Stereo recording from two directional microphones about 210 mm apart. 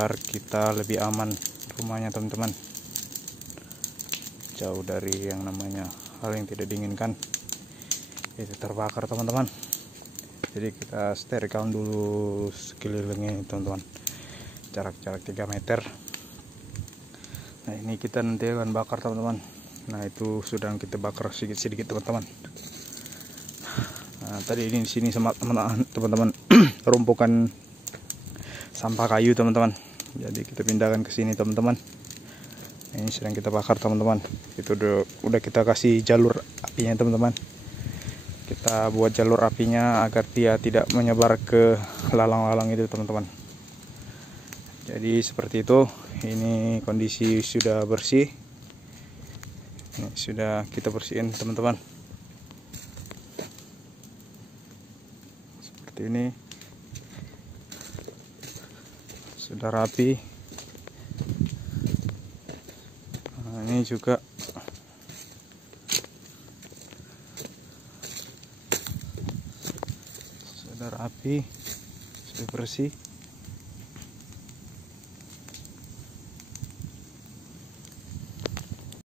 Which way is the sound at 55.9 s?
5° right (ahead or behind).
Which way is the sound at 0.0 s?
Centre (ahead or behind).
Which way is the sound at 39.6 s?
5° left (ahead or behind).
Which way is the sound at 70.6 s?
5° right (ahead or behind).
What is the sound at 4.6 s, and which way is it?
Speech, centre (ahead or behind).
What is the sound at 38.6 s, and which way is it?
Speech, centre (ahead or behind).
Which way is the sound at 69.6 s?
55° right (ahead or behind).